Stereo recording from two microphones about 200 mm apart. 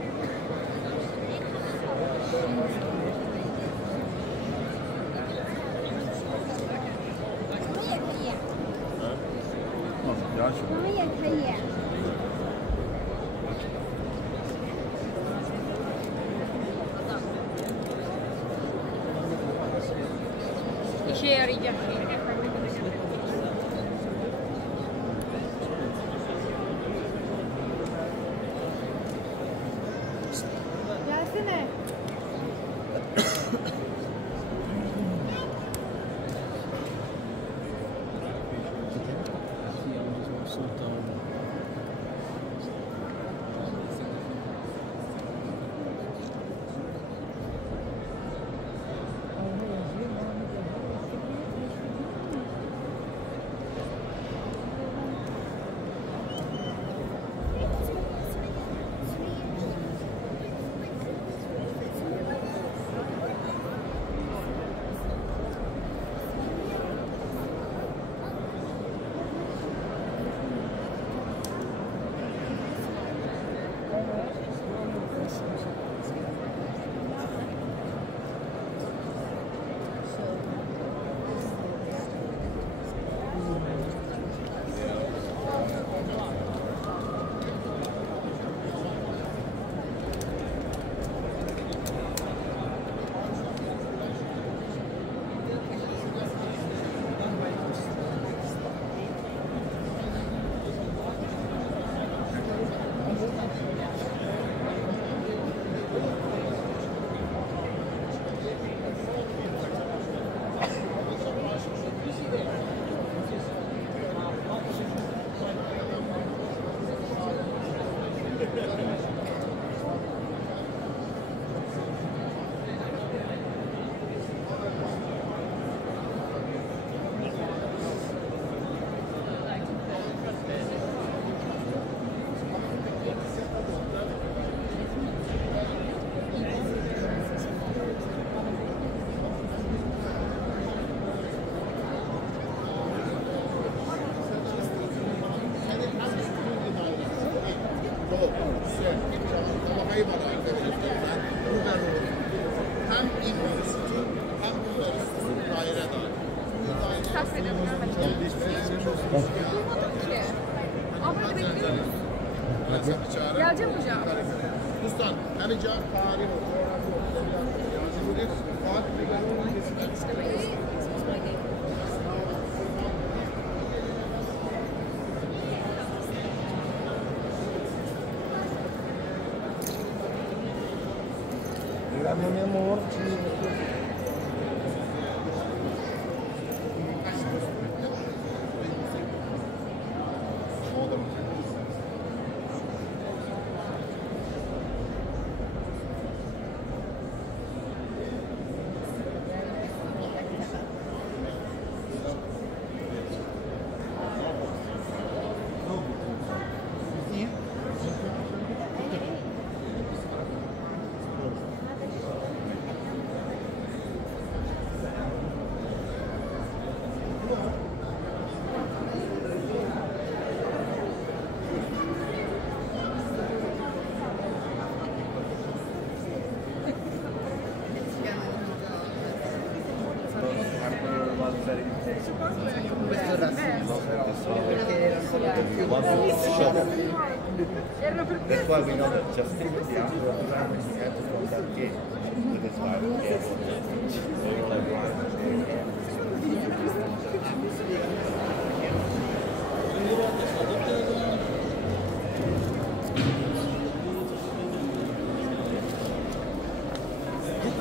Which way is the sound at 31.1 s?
35° right (ahead or behind).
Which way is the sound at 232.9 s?
60° right (ahead or behind).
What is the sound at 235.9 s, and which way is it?
Speech, 35° right (ahead or behind).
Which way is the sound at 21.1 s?
60° left (ahead or behind).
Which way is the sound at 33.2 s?
50° right (ahead or behind).